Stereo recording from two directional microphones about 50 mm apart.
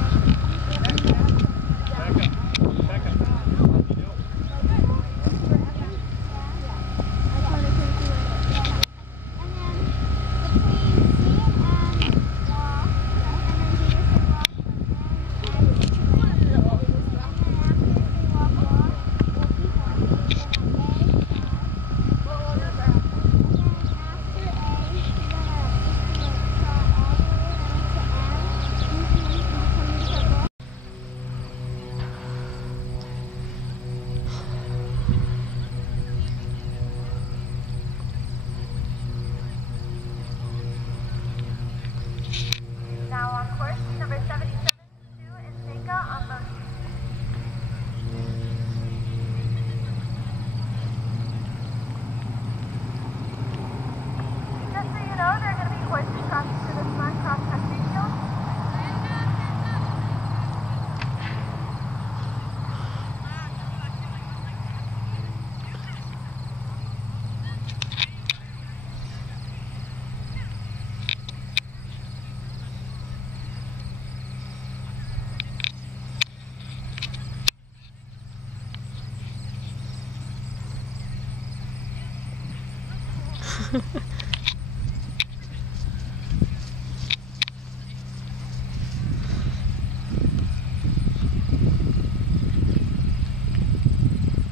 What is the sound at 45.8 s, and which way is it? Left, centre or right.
Vehicle, left.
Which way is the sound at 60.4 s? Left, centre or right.
Centre.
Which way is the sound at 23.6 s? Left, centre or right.
Right.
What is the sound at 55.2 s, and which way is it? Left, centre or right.
Vehicle, left.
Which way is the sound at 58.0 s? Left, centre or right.
Right.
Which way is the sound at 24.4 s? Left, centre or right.
Right.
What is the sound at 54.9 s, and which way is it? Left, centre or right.
Vehicle, left.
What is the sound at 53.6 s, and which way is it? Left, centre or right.
Vehicle, right.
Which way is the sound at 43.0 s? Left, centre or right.
Left.